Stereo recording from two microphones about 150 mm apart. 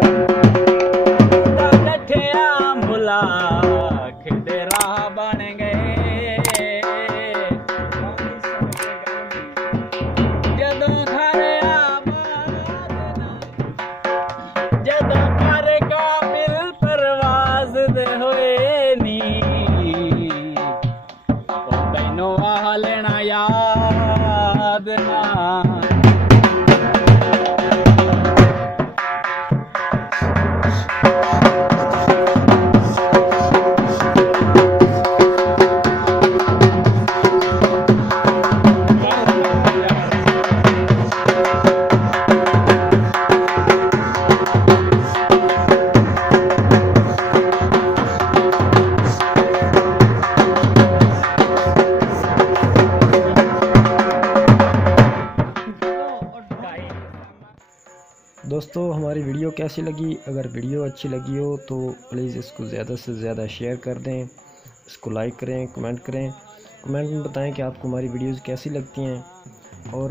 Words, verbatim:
डठिया मुला खिदरा बन गए जदों घर आबाद जदों घर काबिल परवाज दे होए नी ओ मैनू आ लेना याद ना दोस्तों हमारी वीडियो कैसी लगी? अगर वीडियो अच्छी लगी हो तो प्लीज़ इसको ज़्यादा से ज़्यादा शेयर कर दें, इसको लाइक करें, कमेंट करें, कमेंट में बताएं कि आपको हमारी वीडियोज़ कैसी लगती हैं। और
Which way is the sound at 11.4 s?
90° left.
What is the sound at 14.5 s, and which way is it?
Music, 5° right (ahead or behind).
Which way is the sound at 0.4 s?
40° left (ahead or behind).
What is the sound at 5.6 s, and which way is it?
Music, 50° left (ahead or behind).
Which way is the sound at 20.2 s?
45° right (ahead or behind).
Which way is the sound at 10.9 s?
90° left.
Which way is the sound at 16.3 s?
15° left (ahead or behind).